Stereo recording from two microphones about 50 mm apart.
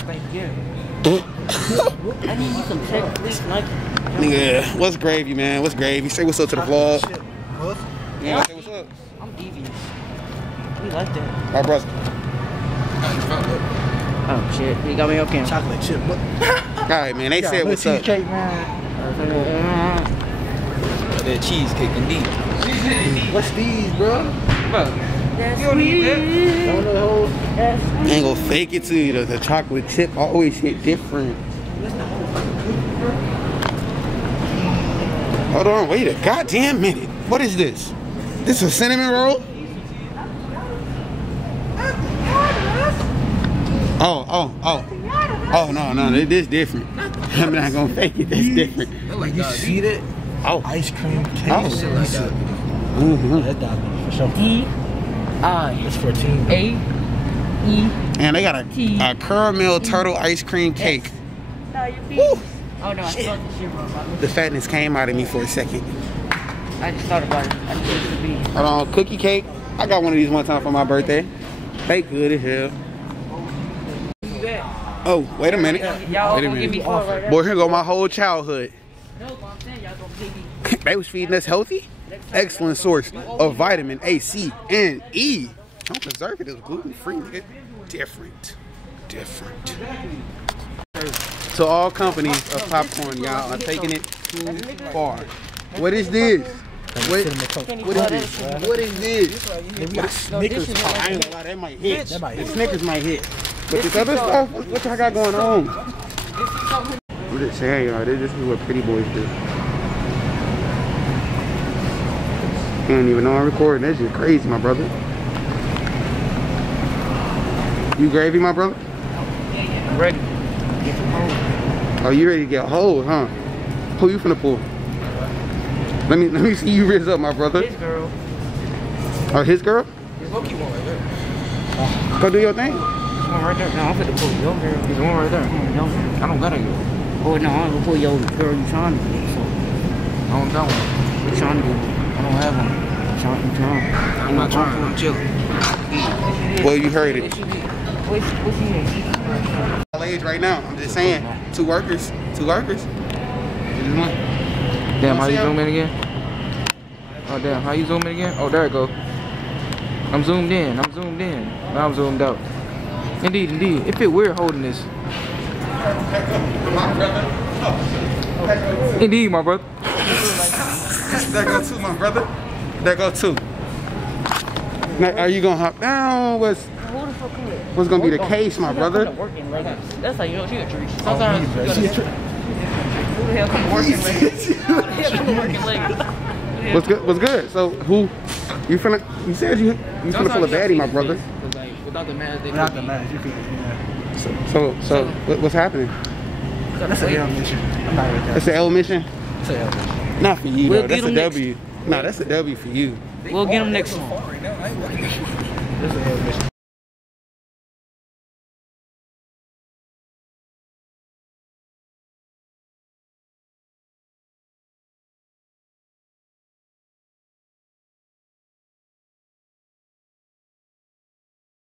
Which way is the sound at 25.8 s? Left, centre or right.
Right.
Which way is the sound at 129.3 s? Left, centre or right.
Centre.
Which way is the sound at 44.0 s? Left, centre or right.
Centre.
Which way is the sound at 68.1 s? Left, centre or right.
Left.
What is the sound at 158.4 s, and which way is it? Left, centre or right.
Speech, centre.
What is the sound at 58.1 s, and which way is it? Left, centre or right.
Speech, centre.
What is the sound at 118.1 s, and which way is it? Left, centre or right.
Speech, centre.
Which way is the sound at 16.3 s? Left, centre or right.
Right.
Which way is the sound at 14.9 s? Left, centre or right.
Centre.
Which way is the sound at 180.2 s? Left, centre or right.
Left.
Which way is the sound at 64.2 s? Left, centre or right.
Centre.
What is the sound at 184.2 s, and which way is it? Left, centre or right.
Speech, right.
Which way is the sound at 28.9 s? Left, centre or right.
Centre.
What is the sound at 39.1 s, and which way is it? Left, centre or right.
Speech, centre.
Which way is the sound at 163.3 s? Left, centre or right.
Centre.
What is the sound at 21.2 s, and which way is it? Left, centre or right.
Speech, centre.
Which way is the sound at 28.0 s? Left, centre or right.
Centre.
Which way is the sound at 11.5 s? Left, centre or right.
Right.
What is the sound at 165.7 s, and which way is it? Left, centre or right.
Speech, centre.